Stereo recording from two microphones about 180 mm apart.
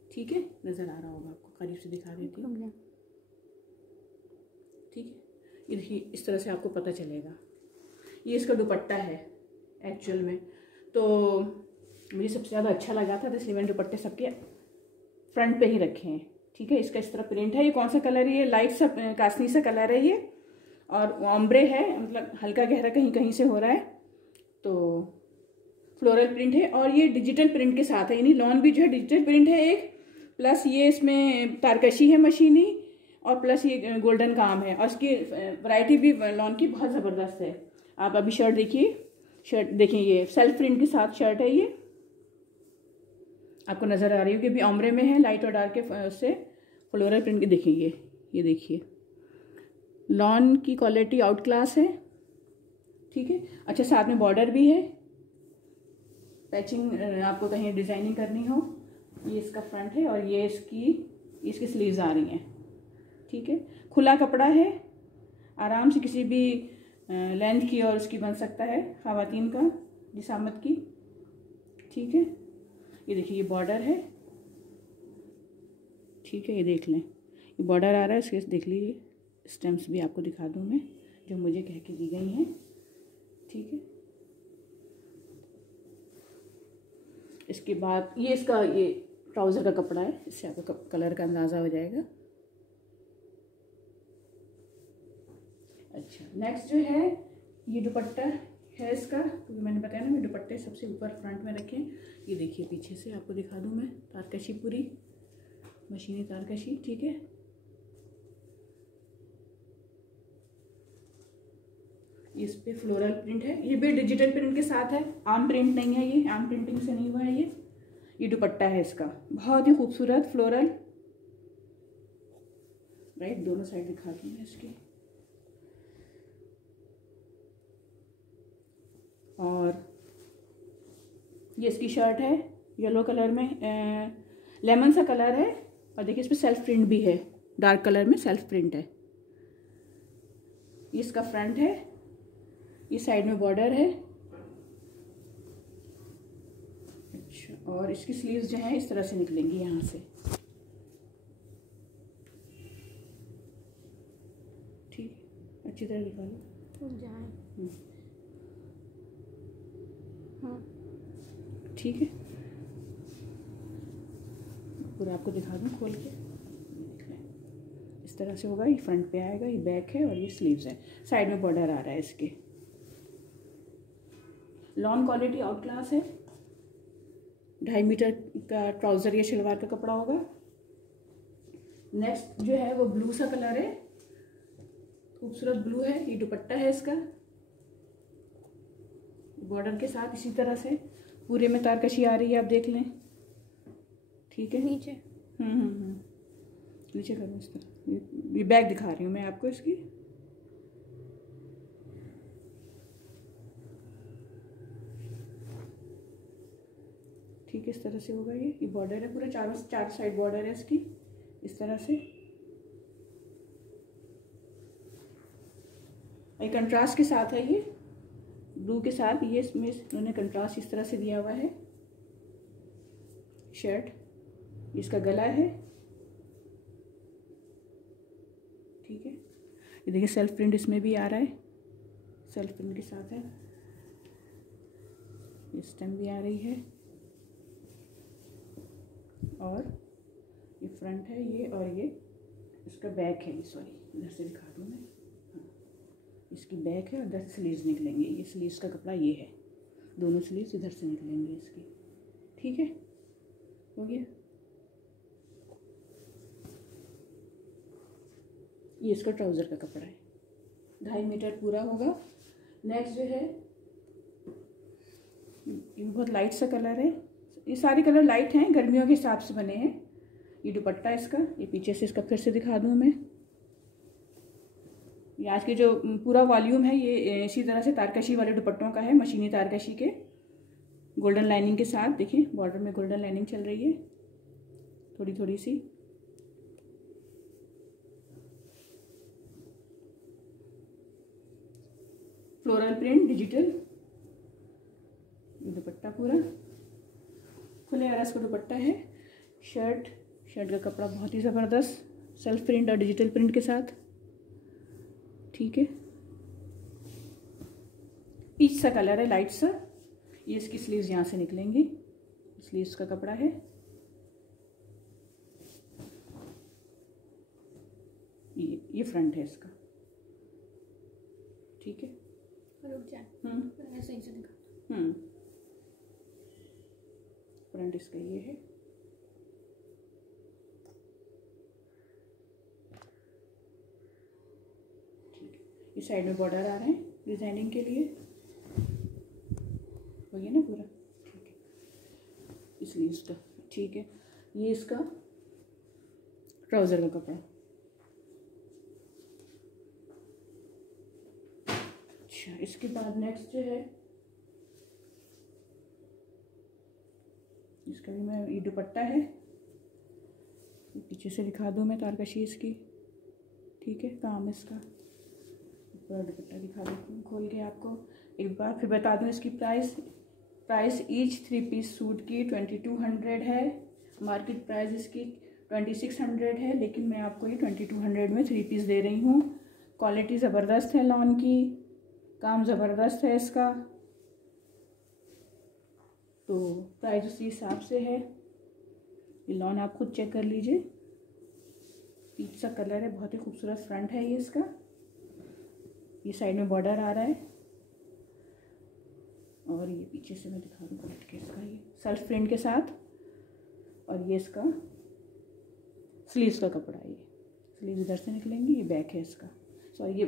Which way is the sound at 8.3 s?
55° left (ahead or behind).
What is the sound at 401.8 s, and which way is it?
Speech, 45° left (ahead or behind).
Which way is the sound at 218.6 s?
50° left (ahead or behind).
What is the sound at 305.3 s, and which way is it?
A woman's voice, 55° left (ahead or behind).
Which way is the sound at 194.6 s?
Centre (ahead or behind).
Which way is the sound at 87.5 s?
45° left (ahead or behind).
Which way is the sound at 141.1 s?
55° left (ahead or behind).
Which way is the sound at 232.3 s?
55° left (ahead or behind).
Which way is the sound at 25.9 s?
55° left (ahead or behind).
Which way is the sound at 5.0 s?
60° left (ahead or behind).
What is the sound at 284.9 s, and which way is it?
Speech, 60° left (ahead or behind).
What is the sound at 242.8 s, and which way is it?
A woman's voice, 55° left (ahead or behind).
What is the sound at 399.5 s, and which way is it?
Speech, 45° left (ahead or behind).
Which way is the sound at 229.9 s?
65° left (ahead or behind).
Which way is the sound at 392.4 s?
55° left (ahead or behind).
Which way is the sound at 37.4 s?
40° left (ahead or behind).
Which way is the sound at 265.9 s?
55° left (ahead or behind).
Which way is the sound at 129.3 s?
55° left (ahead or behind).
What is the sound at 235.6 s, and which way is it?
A woman's voice, 50° left (ahead or behind).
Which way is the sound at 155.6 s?
50° left (ahead or behind).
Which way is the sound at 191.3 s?
50° left (ahead or behind).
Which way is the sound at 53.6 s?
50° left (ahead or behind).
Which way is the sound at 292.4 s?
55° left (ahead or behind).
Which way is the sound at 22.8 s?
55° left (ahead or behind).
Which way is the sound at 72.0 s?
40° left (ahead or behind).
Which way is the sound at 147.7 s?
65° left (ahead or behind).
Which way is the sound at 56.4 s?
55° left (ahead or behind).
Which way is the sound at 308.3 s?
50° left (ahead or behind).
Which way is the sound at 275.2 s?
45° left (ahead or behind).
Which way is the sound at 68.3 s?
40° left (ahead or behind).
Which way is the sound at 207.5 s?
55° left (ahead or behind).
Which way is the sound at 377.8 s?
50° left (ahead or behind).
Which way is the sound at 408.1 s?
50° left (ahead or behind).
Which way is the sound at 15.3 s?
40° left (ahead or behind).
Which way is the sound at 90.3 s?
45° left (ahead or behind).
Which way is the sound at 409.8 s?
50° left (ahead or behind).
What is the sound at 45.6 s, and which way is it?
Speech, 50° left (ahead or behind).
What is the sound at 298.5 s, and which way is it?
Speech, 50° left (ahead or behind).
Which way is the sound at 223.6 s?
60° left (ahead or behind).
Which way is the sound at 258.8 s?
35° left (ahead or behind).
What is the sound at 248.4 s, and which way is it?
A woman's voice, 45° left (ahead or behind).